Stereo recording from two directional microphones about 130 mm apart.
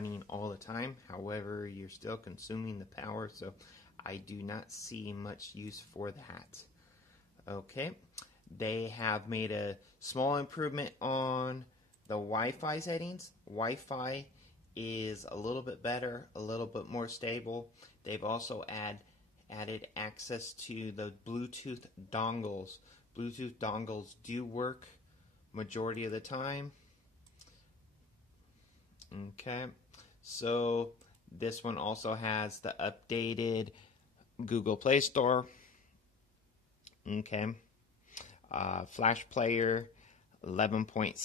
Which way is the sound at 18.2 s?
65° left (ahead or behind).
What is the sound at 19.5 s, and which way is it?
Speech, 25° left (ahead or behind).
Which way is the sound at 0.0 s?
25° left (ahead or behind).